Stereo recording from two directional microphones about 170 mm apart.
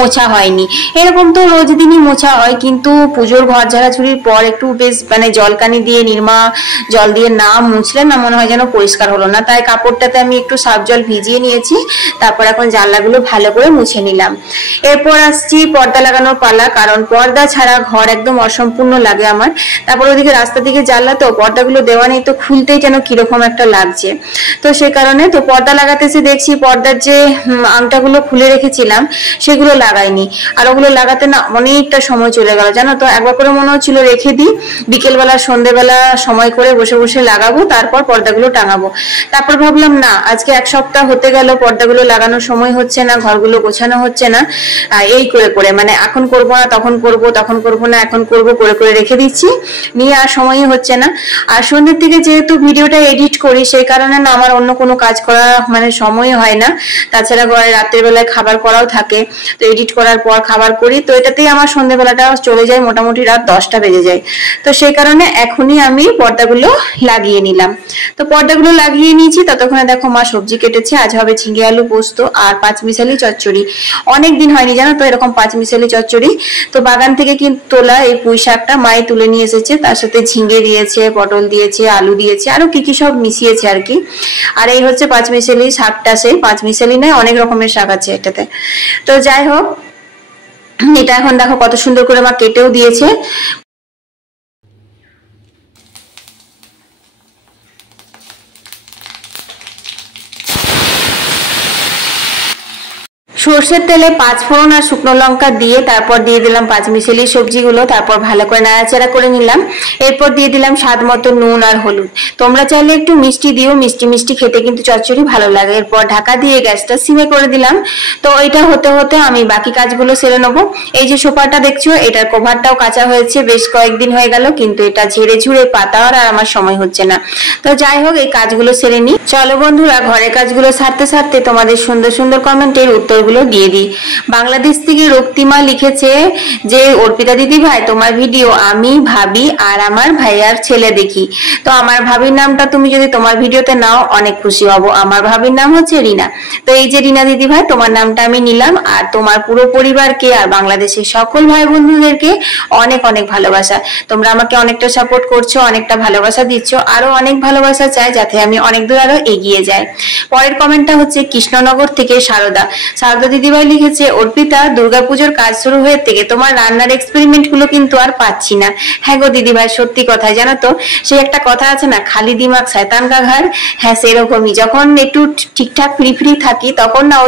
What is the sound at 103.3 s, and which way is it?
A woman's voice, 25° right (ahead or behind).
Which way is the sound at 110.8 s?
25° right (ahead or behind).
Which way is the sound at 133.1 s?
25° right (ahead or behind).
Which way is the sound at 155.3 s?
25° right (ahead or behind).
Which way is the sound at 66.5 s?
25° right (ahead or behind).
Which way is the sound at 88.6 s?
20° right (ahead or behind).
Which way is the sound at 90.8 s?
20° right (ahead or behind).